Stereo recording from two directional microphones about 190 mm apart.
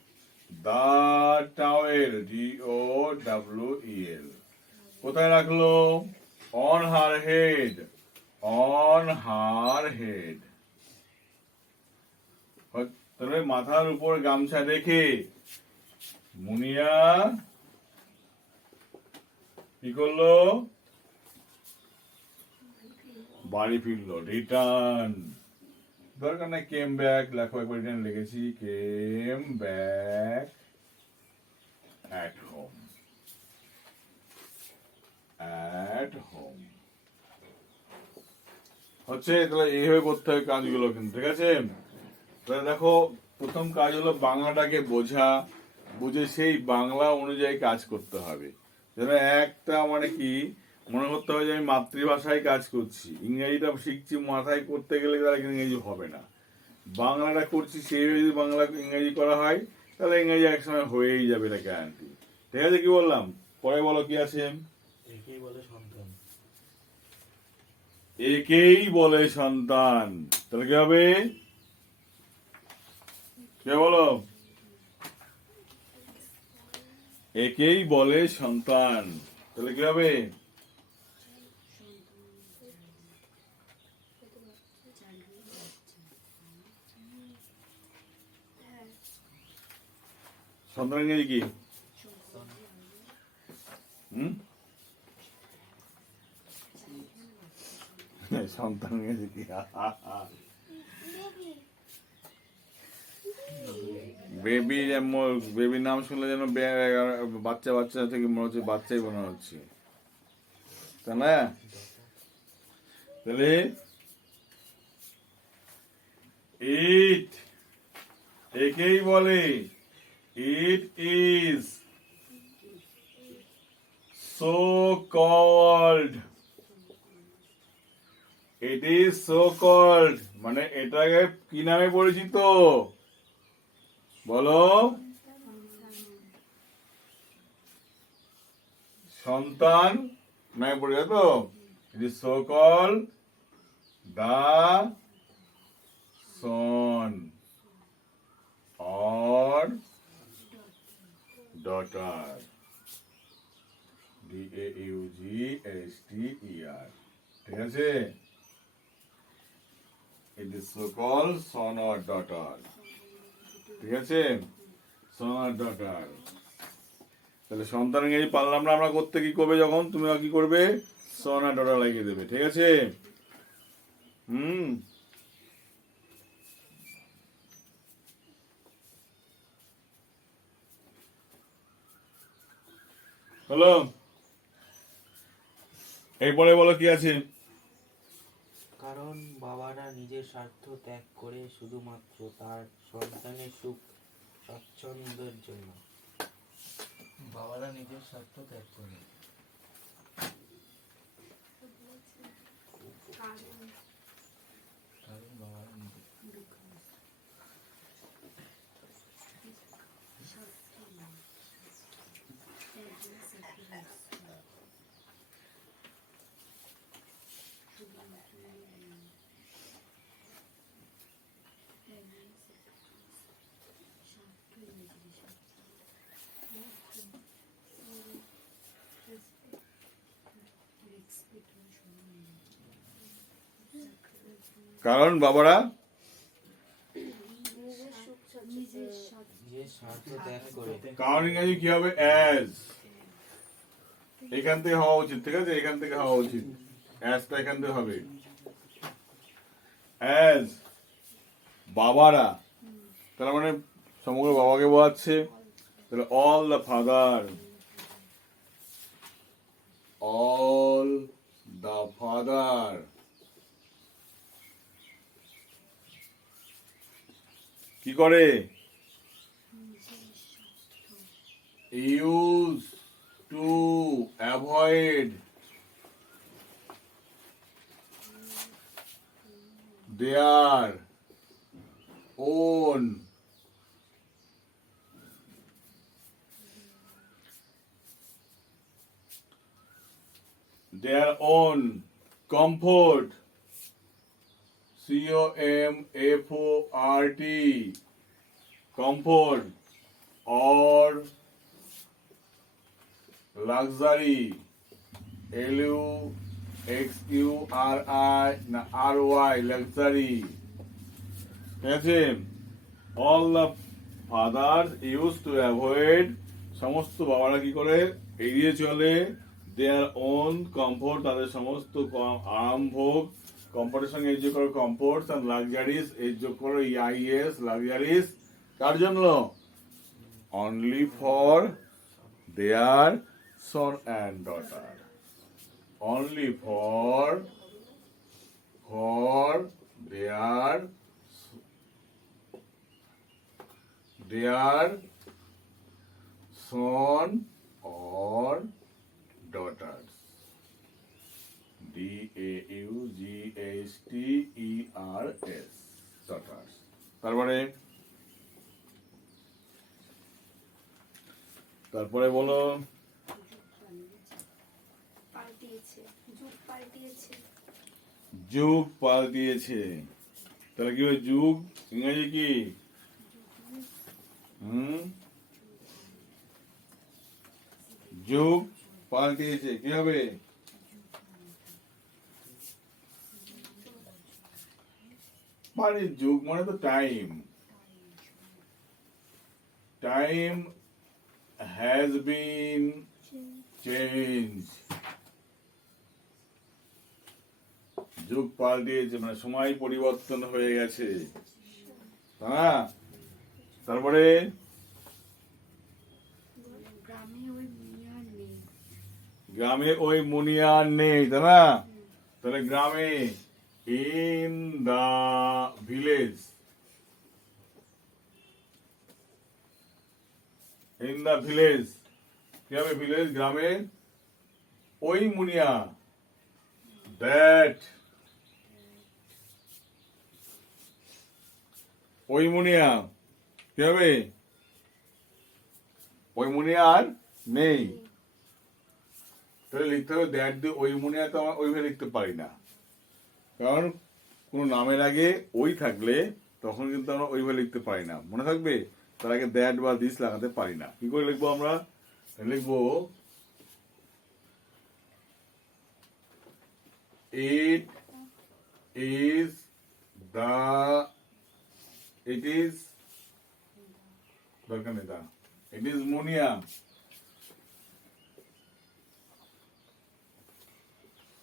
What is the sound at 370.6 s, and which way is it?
Speech, 50° left (ahead or behind).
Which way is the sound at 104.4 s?
Centre (ahead or behind).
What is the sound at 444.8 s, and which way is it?
Speech, 20° left (ahead or behind).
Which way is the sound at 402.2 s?
25° left (ahead or behind).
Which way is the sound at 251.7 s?
35° left (ahead or behind).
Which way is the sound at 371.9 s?
15° left (ahead or behind).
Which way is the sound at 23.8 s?
Centre (ahead or behind).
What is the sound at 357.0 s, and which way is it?
Speech, centre (ahead or behind).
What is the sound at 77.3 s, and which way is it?
Speech, 30° left (ahead or behind).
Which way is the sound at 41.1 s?
15° right (ahead or behind).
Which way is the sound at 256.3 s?
Centre (ahead or behind).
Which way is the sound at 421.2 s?
15° left (ahead or behind).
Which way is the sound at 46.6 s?
5° left (ahead or behind).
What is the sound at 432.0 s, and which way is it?
A man's voice, 40° left (ahead or behind).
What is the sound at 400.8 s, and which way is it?
Speech, 55° left (ahead or behind).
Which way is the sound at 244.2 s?
15° left (ahead or behind).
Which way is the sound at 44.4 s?
35° left (ahead or behind).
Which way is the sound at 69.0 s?
20° left (ahead or behind).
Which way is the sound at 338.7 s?
Centre (ahead or behind).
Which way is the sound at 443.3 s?
35° left (ahead or behind).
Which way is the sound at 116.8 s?
15° left (ahead or behind).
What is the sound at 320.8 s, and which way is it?
Speech, 35° left (ahead or behind).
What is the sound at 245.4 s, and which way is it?
A man's voice, centre (ahead or behind).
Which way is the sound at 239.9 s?
35° right (ahead or behind).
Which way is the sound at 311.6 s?
30° left (ahead or behind).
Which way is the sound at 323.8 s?
20° left (ahead or behind).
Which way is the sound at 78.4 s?
50° left (ahead or behind).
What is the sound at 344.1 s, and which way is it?
Speech, centre (ahead or behind).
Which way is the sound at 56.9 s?
15° right (ahead or behind).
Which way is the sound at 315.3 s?
10° left (ahead or behind).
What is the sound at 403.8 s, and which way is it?
Speech, 15° right (ahead or behind).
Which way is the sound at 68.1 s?
40° left (ahead or behind).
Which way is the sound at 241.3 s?
15° left (ahead or behind).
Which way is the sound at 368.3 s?
35° left (ahead or behind).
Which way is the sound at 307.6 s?
15° left (ahead or behind).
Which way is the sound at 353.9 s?
20° left (ahead or behind).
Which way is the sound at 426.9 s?
Centre (ahead or behind).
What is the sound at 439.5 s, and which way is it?
Speech, centre (ahead or behind).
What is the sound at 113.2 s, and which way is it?
Speech, 45° left (ahead or behind).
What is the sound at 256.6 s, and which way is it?
Speech, 15° left (ahead or behind).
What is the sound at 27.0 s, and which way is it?
Speech, centre (ahead or behind).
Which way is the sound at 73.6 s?
15° right (ahead or behind).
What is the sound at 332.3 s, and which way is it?
Speech, 10° left (ahead or behind).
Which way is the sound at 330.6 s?
15° right (ahead or behind).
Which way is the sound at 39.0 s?
15° left (ahead or behind).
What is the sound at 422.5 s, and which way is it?
Speech, centre (ahead or behind).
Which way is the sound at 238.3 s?
20° right (ahead or behind).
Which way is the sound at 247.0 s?
Centre (ahead or behind).